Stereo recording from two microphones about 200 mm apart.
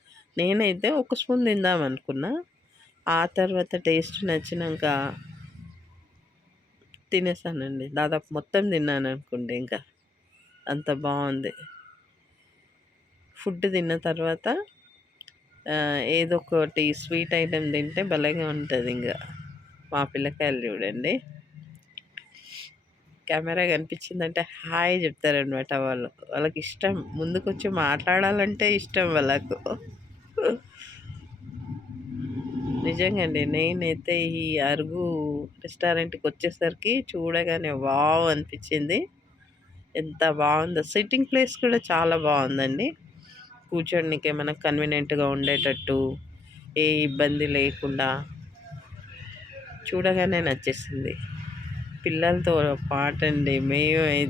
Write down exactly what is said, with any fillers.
నేనైతే ఒక స్పూన్ తిందాం అనుకున్నా, ఆ తర్వాత టేస్ట్ నచ్చినాక తినేసానండి. దాదాపు మొత్తం తిన్నాను అనుకోండి. ఇంకా అంత బాగుంది. ఫుడ్ తిన్న తర్వాత ఏదో ఒకటి స్వీట్ ఐటెం తింటే భలేగా ఉంటుంది. ఇంకా మా పిల్లకాయలు చూడండి, కెమెరా కనిపించిందంటే హాయ్ చెప్తారనమాట. వాళ్ళు వాళ్ళకి ఇష్టం, ముందుకు వచ్చి మాట్లాడాలంటే ఇష్టం వాళ్ళకు. నిజంగా అండి, నేనైతే ఈ అరుగు రెస్టారెంట్కి వచ్చేసరికి చూడగానే వావ్ అనిపించింది. ఎంత బాగుందో, సిట్టింగ్ ప్లేస్ కూడా చాలా బాగుందండి. కూర్చోడానికి మనకు కన్వీనియంట్గా ఉండేటట్టు, ఏ ఇబ్బంది లేకుండా చూడగానే నచ్చేసింది. పిల్లలతో పాటండి మేము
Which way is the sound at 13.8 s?
15° right (ahead or behind).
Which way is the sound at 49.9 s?
10° right (ahead or behind).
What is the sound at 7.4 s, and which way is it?
Speech, 15° right (ahead or behind).